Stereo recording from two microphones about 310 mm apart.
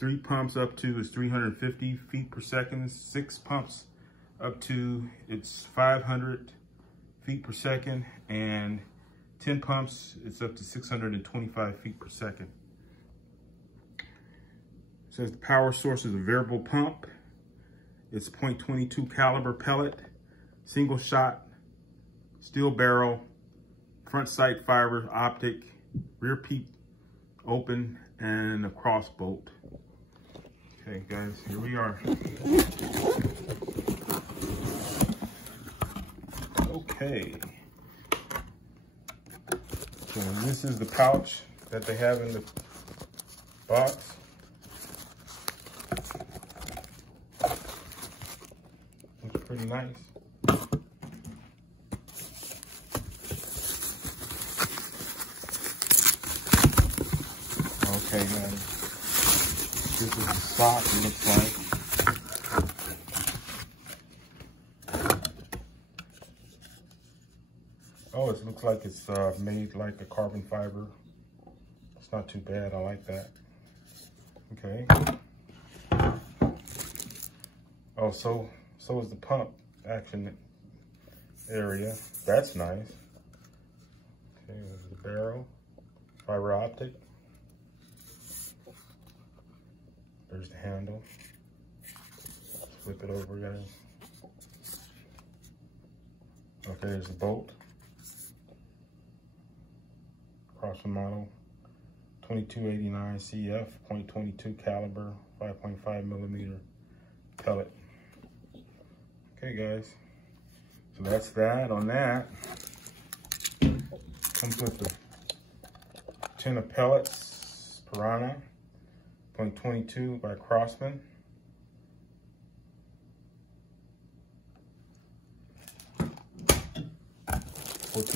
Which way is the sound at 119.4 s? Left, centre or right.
Centre.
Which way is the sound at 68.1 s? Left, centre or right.
Centre.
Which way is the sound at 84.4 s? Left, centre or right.
Centre.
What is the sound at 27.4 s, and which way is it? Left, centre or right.
Speech, centre.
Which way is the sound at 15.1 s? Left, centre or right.
Centre.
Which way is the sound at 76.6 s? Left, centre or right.
Centre.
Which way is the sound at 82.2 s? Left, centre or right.
Centre.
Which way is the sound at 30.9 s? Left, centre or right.
Centre.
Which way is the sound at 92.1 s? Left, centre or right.
Centre.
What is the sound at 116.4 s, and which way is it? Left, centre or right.
Speech, centre.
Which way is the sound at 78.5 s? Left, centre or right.
Left.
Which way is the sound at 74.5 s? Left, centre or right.
Centre.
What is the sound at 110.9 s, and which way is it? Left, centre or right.
Speech, centre.